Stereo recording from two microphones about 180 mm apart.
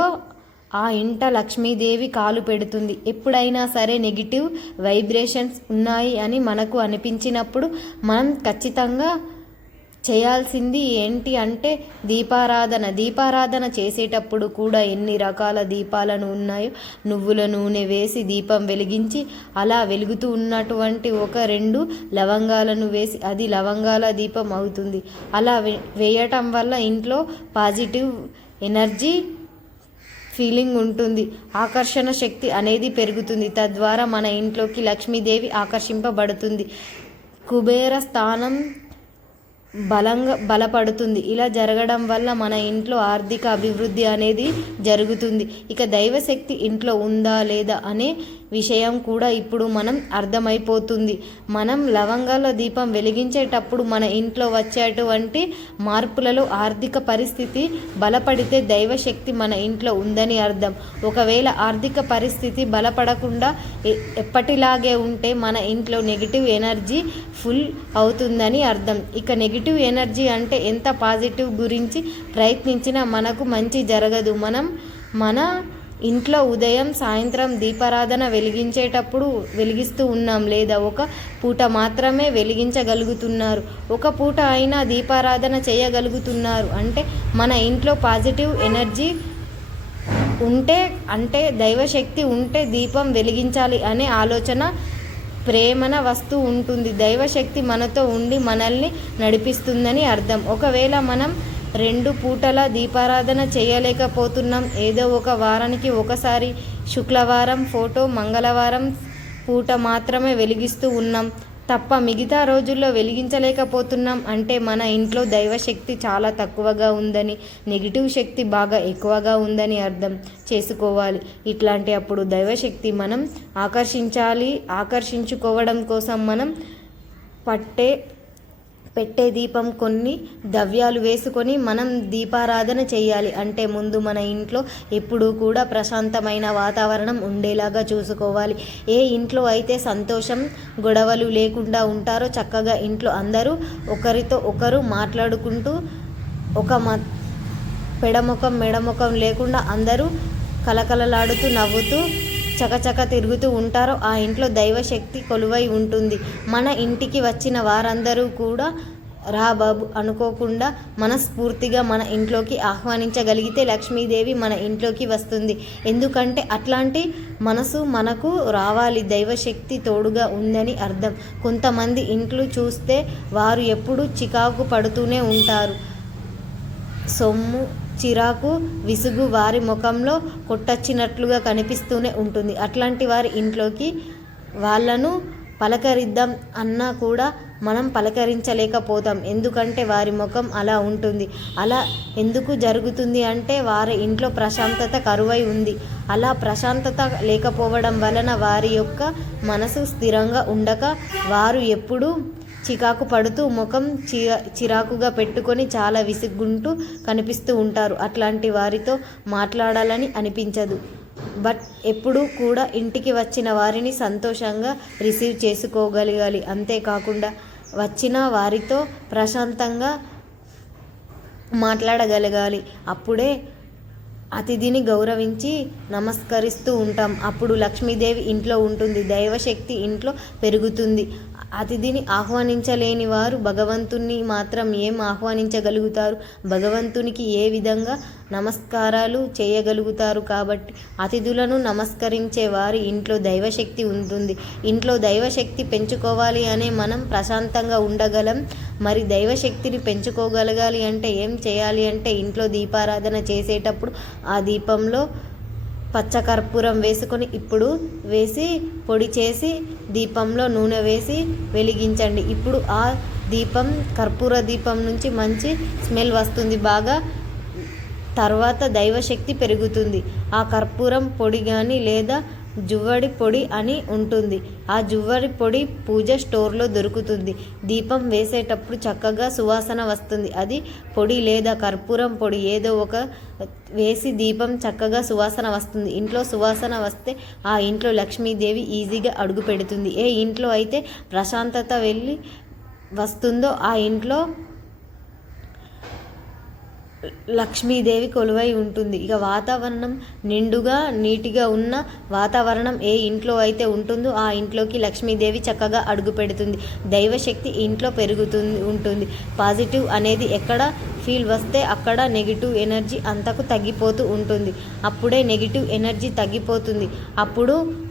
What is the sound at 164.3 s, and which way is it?
A woman's voice, 5° left (ahead or behind).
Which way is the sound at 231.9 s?
5° left (ahead or behind).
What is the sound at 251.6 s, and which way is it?
A woman's voice, 10° left (ahead or behind).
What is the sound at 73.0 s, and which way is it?
A woman's voice, 5° left (ahead or behind).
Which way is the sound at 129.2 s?
10° left (ahead or behind).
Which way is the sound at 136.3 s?
5° left (ahead or behind).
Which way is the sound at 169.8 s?
5° left (ahead or behind).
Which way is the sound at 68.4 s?
10° left (ahead or behind).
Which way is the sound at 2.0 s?
10° left (ahead or behind).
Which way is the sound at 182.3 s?
5° left (ahead or behind).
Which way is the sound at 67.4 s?
5° left (ahead or behind).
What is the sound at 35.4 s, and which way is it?
Speech, 10° left (ahead or behind).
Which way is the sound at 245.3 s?
35° right (ahead or behind).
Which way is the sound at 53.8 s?
5° left (ahead or behind).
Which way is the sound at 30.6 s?
Centre (ahead or behind).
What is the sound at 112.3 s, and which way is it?
Speech, 10° left (ahead or behind).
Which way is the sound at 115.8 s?
10° left (ahead or behind).